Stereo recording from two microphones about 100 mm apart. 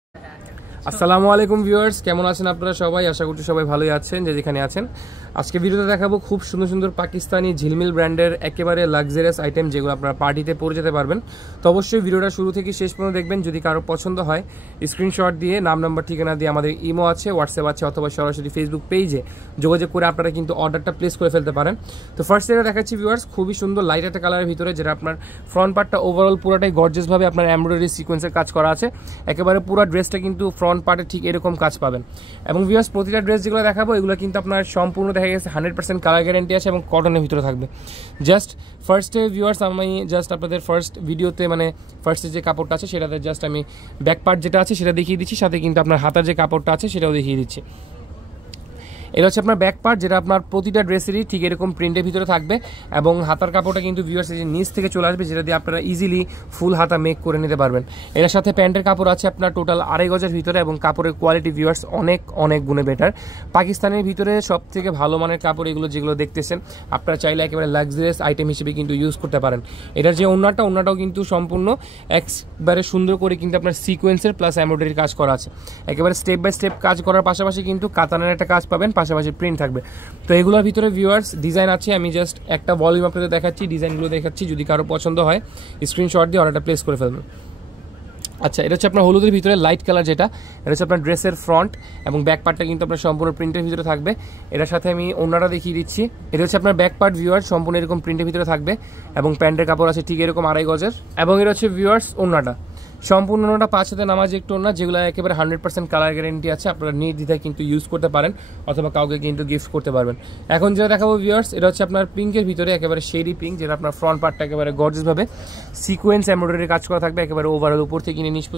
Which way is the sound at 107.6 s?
60° right (ahead or behind).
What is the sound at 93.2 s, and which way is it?
Speech, 30° right (ahead or behind).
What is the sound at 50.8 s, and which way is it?
Speech, 25° right (ahead or behind).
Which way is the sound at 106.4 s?
45° right (ahead or behind).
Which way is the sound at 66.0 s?
30° right (ahead or behind).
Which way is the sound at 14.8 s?
20° right (ahead or behind).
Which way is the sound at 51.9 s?
50° right (ahead or behind).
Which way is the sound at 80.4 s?
60° right (ahead or behind).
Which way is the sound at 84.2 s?
90° right.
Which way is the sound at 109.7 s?
45° right (ahead or behind).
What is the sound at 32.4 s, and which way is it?
Speech, 40° right (ahead or behind).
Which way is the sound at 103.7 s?
50° right (ahead or behind).